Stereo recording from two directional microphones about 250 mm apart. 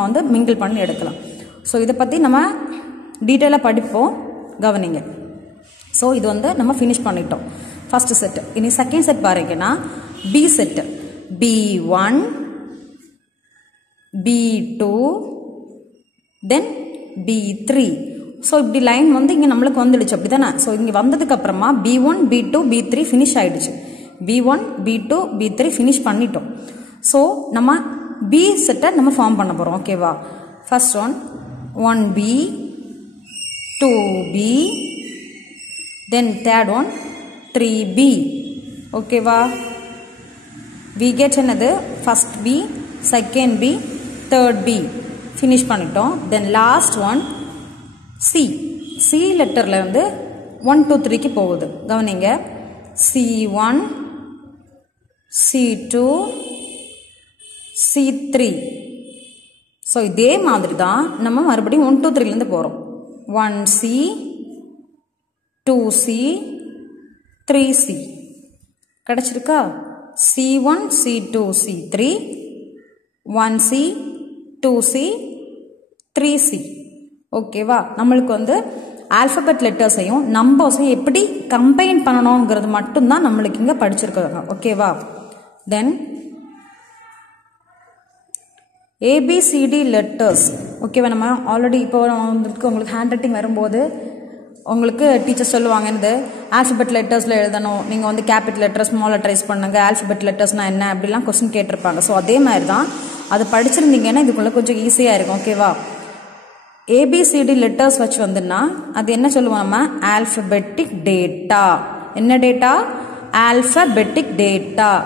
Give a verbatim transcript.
வந்து மிங்கிள் பண்ணி எடுக்கலாம். ஸோ இதை பற்றி நம்ம டீட்டெயிலாக படிப்போம், கவனிங்க. ஸோ இது வந்து நம்ம ஃபினிஷ் பண்ணிட்டோம் ஃபர்ஸ்ட் செட்டு. இனி second set பாருங்கன்னா B set. B one, B two, தென் பி த்ரீ. ஸோ இப்படி லைன் வந்து இங்கே நம்மளுக்கு வந்துடுச்சு, அப்படி தானே? ஸோ இங்கே வந்ததுக்கு அப்புறமா B one, B two, B three finish ஆயிடுச்சு. B one, B two, B three finish பண்ணிட்டோம். ஸோ நம்ம பி செட்டை நம்ம ஃபார்ம் பண்ண போகிறோம். ஓகேவா? First one one B, two B, then third one three B. ஓகேவா? வி கெட் என்னது? First B, second B, third B finish பண்ணிட்டோம். Then last one C. C லெட்டரில் வந்து ஒன் டூ த்ரீக்கு போகுது, கவனிங்க. C one, C two, C three. So இதே மாதிரி தான் நம்ம மறுபடியும் ஒன் டூ த்ரீலேருந்து போகிறோம். One C, two C, three C. கிடச்சிருக்கா? C one, C two, C three, one C, two C, three C. ஓகேவா? நம்மளுக்கு வந்து ஆல்பபெட் லெட்டர்ஸையும் நம்பர்ஸையும் எப்படி கம்பைன் பண்ணணுங்கிறது மட்டும்தான் நம்மளுக்கு இங்கே படிச்சிருக்காங்க. ஓகேவா? தென் ஏபிசிடி லெட்டர்ஸ். ஓகேவா? நம்ம ஆல்ரெடி இப்போ உங்களுக்கு உங்களுக்கு ஹேண்ட் ரைட்டிங் வரும்போது உங்களுக்கு டீச்சர் சொல்லுவாங்க, என்னது ஆல்பபெட் லெட்டர்ஸில் எழுதணும், நீங்கள் வந்து capital letter small letter rice பண்ணுங்க, ஆல்பபெட் லெட்டர்ஸ்னால் என்ன அப்படிலாம் கொஸ்டின் கேட்டிருப்பாங்க. ஸோ அதே மாதிரி தான் அது படிச்சிருந்தீங்கன்னா இதுக்குள்ளே கொஞ்சம் ஈஸியாக இருக்கும். ஓகேவா? ஏபிசிடி லெட்டர்ஸ் வச்சு வந்துன்னா அது என்ன சொல்லுவோம் நம்ம? Alphabetic data. என்ன டேட்டா? Alphabetic data.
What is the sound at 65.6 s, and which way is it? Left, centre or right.
A woman's voice, left.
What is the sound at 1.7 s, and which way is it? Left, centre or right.
A woman's voice, left.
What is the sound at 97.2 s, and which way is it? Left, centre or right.
A woman's voice, centre.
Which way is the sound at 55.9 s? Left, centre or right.
Left.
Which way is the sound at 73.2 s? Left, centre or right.
Centre.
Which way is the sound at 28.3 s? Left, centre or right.
Left.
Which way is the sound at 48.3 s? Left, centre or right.
Left.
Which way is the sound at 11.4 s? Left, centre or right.
Left.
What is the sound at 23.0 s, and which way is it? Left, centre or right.
A woman's voice, centre.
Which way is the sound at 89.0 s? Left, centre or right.
Left.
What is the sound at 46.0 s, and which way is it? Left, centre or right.
A woman's voice, left.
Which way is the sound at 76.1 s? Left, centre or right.
Left.